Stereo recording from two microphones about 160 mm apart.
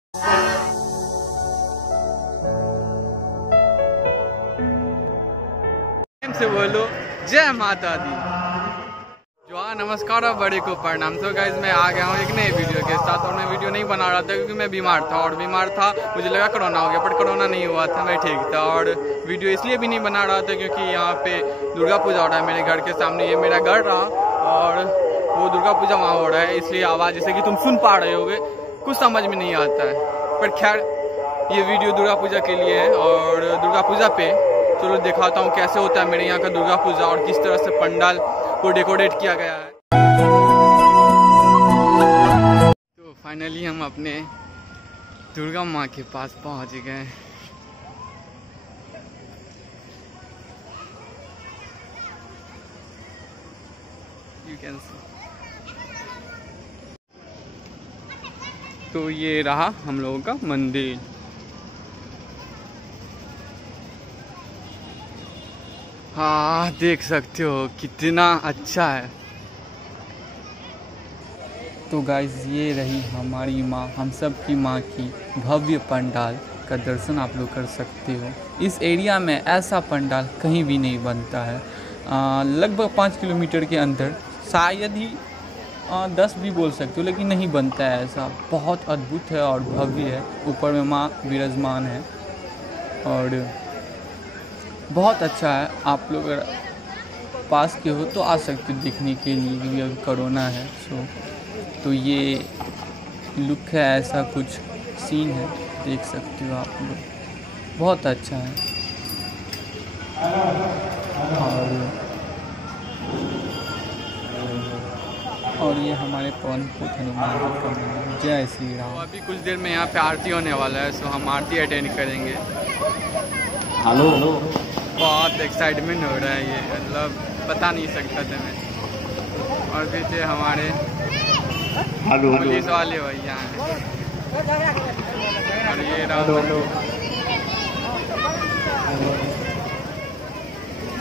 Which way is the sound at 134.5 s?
45° left (ahead or behind).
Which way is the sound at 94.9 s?
Centre (ahead or behind).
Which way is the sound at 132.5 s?
Centre (ahead or behind).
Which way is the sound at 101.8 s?
Centre (ahead or behind).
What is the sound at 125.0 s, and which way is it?
Speech, centre (ahead or behind).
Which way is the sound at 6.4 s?
5° left (ahead or behind).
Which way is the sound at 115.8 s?
Centre (ahead or behind).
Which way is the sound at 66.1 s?
Centre (ahead or behind).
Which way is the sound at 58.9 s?
5° right (ahead or behind).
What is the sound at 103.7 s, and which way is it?
Speech, centre (ahead or behind).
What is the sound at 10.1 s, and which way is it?
Speech, centre (ahead or behind).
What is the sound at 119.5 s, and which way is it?
Speech, centre (ahead or behind).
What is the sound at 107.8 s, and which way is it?
Speech, centre (ahead or behind).